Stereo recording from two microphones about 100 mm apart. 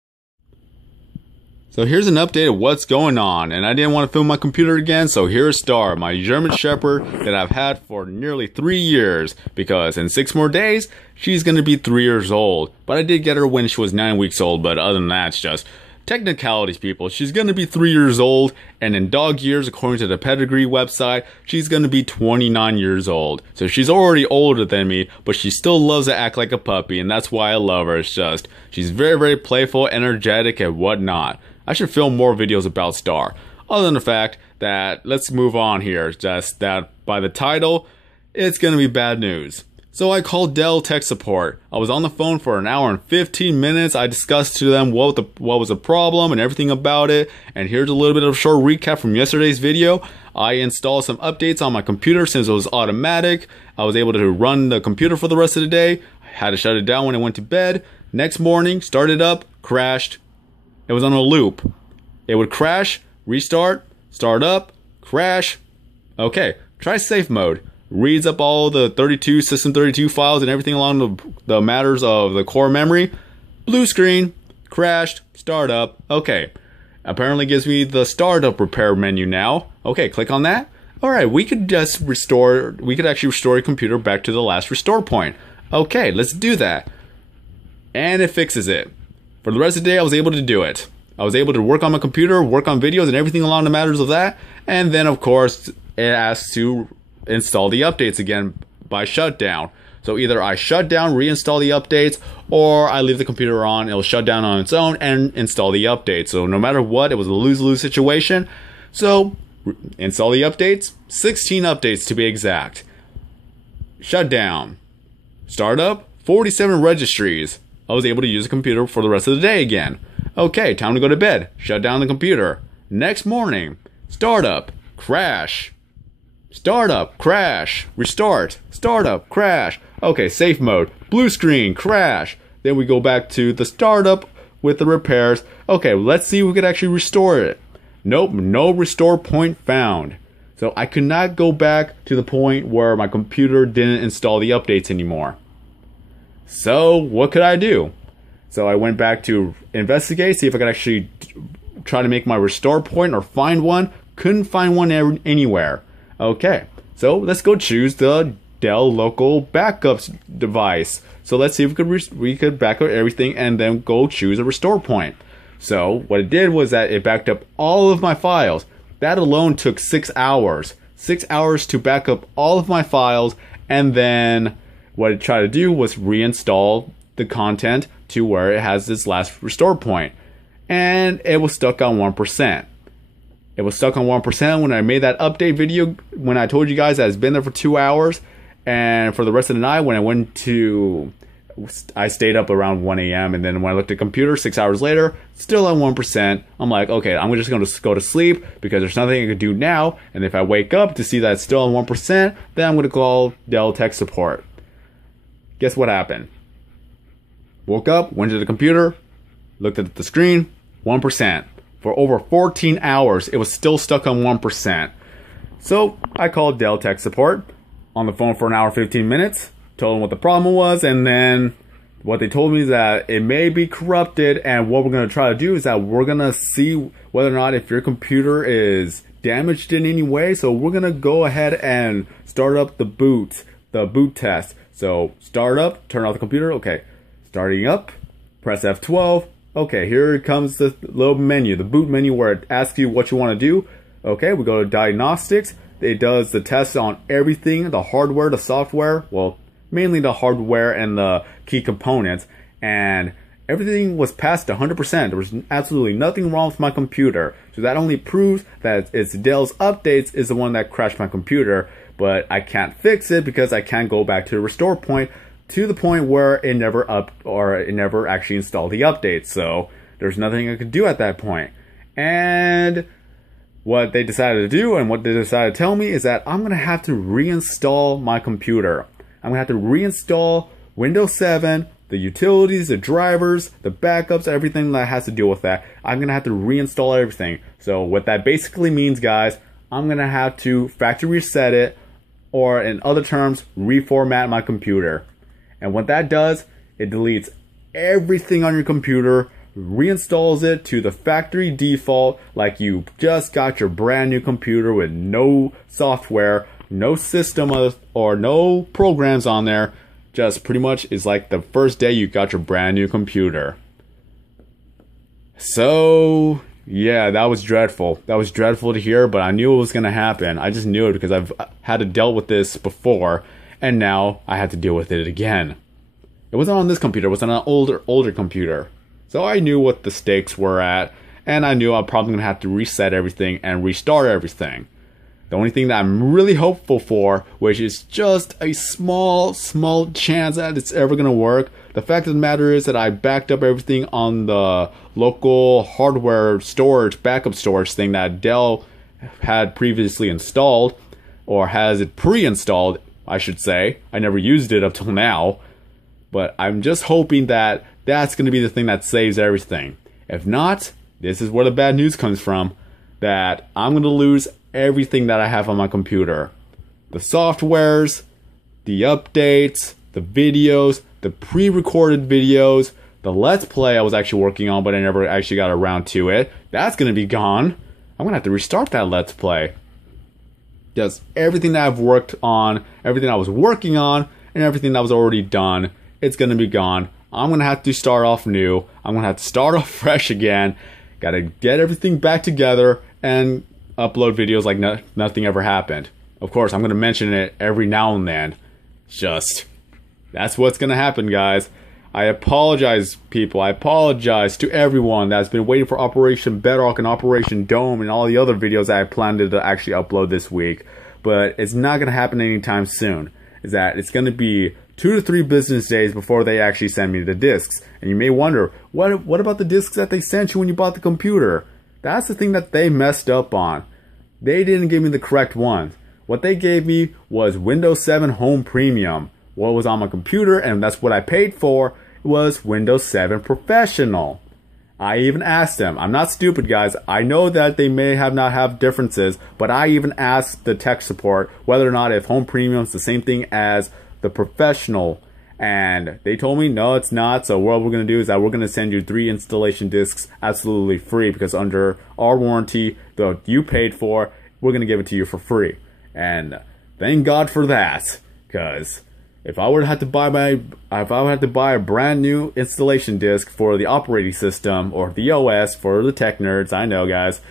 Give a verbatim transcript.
So here's an update of what's going on, and I didn't want to film my computer again, so here's Star, my German Shepherd that I've had for nearly three years, because in six more days, she's going to be three years old. But I did get her when she was nine weeks old, but other than that, it's just technicalities, people. She's going to be three years old, and in dog years, according to the Pedigree website, she's going to be twenty-nine years old. So she's already older than me, but she still loves to act like a puppy, and that's why I love her. It's just, she's very, very playful, energetic, and whatnot. I should film more videos about Star. Other than the fact that, let's move on here, just that by the title, it's gonna be bad news. So I called Dell tech support. I was on the phone for an hour and fifteen minutes. I discussed to them what, the, what was the problem and everything about it. And here's a little bit of a short recap from yesterday's video. I installed some updates on my computer since it was automatic. I was able to run the computer for the rest of the day. I had to shut it down when I went to bed. Next morning, started up, crashed. It was on a loop. It would crash, restart, start up, crash. Okay, try safe mode. Reads up all the thirty-two, system thirty-two files and everything along the, the matters of the core memory. Blue screen, crashed, start up. Okay, apparently gives me the startup repair menu now. Okay, click on that. All right, we could just restore, we could actually restore your computer back to the last restore point. Okay, let's do that. And it fixes it. For the rest of the day, I was able to do it. I was able to work on my computer, work on videos and everything along the matters of that. And then, of course, it asks to install the updates again by shutdown. So either I shut down, reinstall the updates, or I leave the computer on, it'll shut down on its own and install the updates. So no matter what, it was a lose-lose situation. So install the updates, sixteen updates to be exact. Shut down. Start up, forty-seven registries. I was able to use the computer for the rest of the day again. Okay, time to go to bed. Shut down the computer. Next morning, start up, crash. Start up, crash. Restart, start up, crash. Okay, safe mode, blue screen, crash. Then we go back to the startup with the repairs. Okay, let's see if we could actually restore it. Nope, no restore point found. So I could not go back to the point where my computer didn't install the updates anymore. So what could I do? So I went back to investigate, see if I could actually try to make my restore point or find one. Couldn't find one anywhere. Okay, so let's go choose the Dell local backups device. So let's see if we could we could back up everything and then go choose a restore point. So what it did was that it backed up all of my files. That alone took six hours. Six hours to back up all of my files, and then what it tried to do was reinstall the content to where it has this last restore point. And it was stuck on one percent. It was stuck on one percent when I made that update video, when I told you guys that it's been there for two hours. And for the rest of the night, when I went to, I stayed up around one A M And then when I looked at the computer, six hours later, still on one percent. I'm like, okay, I'm just going to go to sleep because there's nothing I can do now. And if I wake up to see that it's still on one percent, then I'm going to call Dell tech support. Guess what happened? Woke up, went to the computer, looked at the screen, one percent. For over fourteen hours, it was still stuck on one percent. So I called Dell tech support on the phone for an hour and fifteen minutes, told them what the problem was, and then what they told me is that it may be corrupted, and what we're going to try to do is that we're going to see whether or not if your computer is damaged in any way. So we're going to go ahead and start up the boot, the boot test. So start up, turn off the computer, okay. Starting up, press F twelve. Okay, here comes the little menu, the boot menu where it asks you what you want to do. Okay, we go to diagnostics. It does the tests on everything, the hardware, the software, well, mainly the hardware and the key components. and everything was past one hundred percent. There was absolutely nothing wrong with my computer. So that only proves that it's Dell's updates is the one that crashed my computer, but I can't fix it because I can't go back to the restore point to the point where it never up or it never actually installed the update. So there's nothing I could do at that point. And what they decided to do and what they decided to tell me is that I'm going to have to reinstall my computer. I'm going to have to reinstall Windows seven, the utilities, the drivers, the backups, everything that has to deal with that. I'm going to have to reinstall everything. So what that basically means, guys, I'm going to have to factory reset it, or in other terms, reformat my computer. And what that does, it deletes everything on your computer, reinstalls it to the factory default like you just got your brand new computer with no software, no system of, or no programs on there. Just pretty much is like the first day you got your brand new computer. So yeah, that was dreadful. That was dreadful to hear, but I knew it was gonna happen. I just knew it because I've had to deal with this before, and now I had to deal with it again. It wasn't on this computer, it was on an older, older computer. So I knew what the stakes were at, and I knew I'm probably gonna have to reset everything and restart everything. The only thing that I'm really hopeful for, which is just a small, small chance that it's ever gonna work, the fact of the matter is that I backed up everything on the local hardware storage, backup storage thing that Dell had previously installed, or has it pre-installed, I should say. I never used it up till now, but I'm just hoping that that's gonna be the thing that saves everything. If not, this is where the bad news comes from, that I'm gonna lose everything that I have on my computer. The softwares, the updates, the videos, the pre-recorded videos, the Let's Play I was actually working on but I never actually got around to it. That's gonna be gone. I'm gonna have to restart that Let's Play. Just everything that I've worked on, everything I was working on, and everything that was already done, it's gonna be gone. I'm gonna have to start off new. I'm gonna have to start off fresh again. Gotta get everything back together and upload videos like no, nothing ever happened. Of course, I'm going to mention it every now and then. Just, that's what's going to happen, guys. I apologize, people. I apologize to everyone that's been waiting for Operation Bedrock and Operation Dome and all the other videos I planned to actually upload this week. But it's not going to happen anytime soon. Is that it's going to be two to three business days before they actually send me the discs. And you may wonder, what, what about the discs that they sent you when you bought the computer? That's the thing that they messed up on. They didn't give me the correct one. What they gave me was Windows seven Home Premium. What was on my computer, and that's what I paid for, was Windows seven Professional. I even asked them. I'm not stupid, guys. I know that they may have not have differences, but I even asked the tech support whether or not if Home Premium is the same thing as the Professional. And they told me, no, it's not. So what we're going to do is that we're going to send you three installation discs absolutely free, because under our warranty that you paid for, we're going to give it to you for free. And thank God for that, because if I were to have to buy my, if I would have to buy a brand new installation disc for the operating system or the O S for the tech nerds, I know, guys,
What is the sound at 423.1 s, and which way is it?
Speech, 35° left (ahead or behind).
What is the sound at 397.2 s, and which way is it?
Speech, 10° left (ahead or behind).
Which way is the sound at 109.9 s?
15° right (ahead or behind).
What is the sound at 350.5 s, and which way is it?
Speech, 15° left (ahead or behind).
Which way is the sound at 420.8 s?
20° left (ahead or behind).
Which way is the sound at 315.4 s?
5° left (ahead or behind).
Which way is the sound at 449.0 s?
45° left (ahead or behind).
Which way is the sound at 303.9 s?
30° left (ahead or behind).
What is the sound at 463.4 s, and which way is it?
Speech, 40° left (ahead or behind).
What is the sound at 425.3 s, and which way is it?
Speech, 35° left (ahead or behind).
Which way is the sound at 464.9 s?
40° left (ahead or behind).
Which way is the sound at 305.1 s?
30° left (ahead or behind).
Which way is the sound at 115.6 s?
5° left (ahead or behind).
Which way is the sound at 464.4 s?
55° left (ahead or behind).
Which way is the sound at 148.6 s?
25° right (ahead or behind).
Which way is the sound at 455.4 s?
45° left (ahead or behind).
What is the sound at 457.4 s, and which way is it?
Speech, 35° left (ahead or behind).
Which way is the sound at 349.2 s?
15° left (ahead or behind).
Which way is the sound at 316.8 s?
15° right (ahead or behind).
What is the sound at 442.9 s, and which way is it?
Speech, 35° left (ahead or behind).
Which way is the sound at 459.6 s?
40° left (ahead or behind).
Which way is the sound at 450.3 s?
40° left (ahead or behind).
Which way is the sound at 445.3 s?
40° left (ahead or behind).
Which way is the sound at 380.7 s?
5° left (ahead or behind).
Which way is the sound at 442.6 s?
20° left (ahead or behind).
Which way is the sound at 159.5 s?
5° right (ahead or behind).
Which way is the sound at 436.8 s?
40° left (ahead or behind).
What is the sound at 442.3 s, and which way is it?
Speech, 40° left (ahead or behind).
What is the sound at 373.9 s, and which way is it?
Speech, 10° left (ahead or behind).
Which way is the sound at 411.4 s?
25° left (ahead or behind).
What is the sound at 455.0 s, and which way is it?
Speech, 20° left (ahead or behind).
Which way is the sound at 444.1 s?
25° left (ahead or behind).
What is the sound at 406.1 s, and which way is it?
Speech, 45° left (ahead or behind).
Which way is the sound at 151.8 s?
5° right (ahead or behind).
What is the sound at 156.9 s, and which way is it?
Speech, centre (ahead or behind).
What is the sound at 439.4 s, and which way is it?
Speech, 45° left (ahead or behind).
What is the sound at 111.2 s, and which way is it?
Speech, 5° left (ahead or behind).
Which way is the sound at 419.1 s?
35° left (ahead or behind).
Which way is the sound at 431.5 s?
25° left (ahead or behind).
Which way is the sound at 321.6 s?
5° left (ahead or behind).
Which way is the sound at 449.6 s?
30° left (ahead or behind).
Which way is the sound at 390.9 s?
15° left (ahead or behind).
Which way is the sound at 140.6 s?
15° right (ahead or behind).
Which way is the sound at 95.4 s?
15° left (ahead or behind).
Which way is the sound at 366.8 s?
10° right (ahead or behind).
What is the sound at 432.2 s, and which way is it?
Speech, 25° left (ahead or behind).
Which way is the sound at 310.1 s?
15° right (ahead or behind).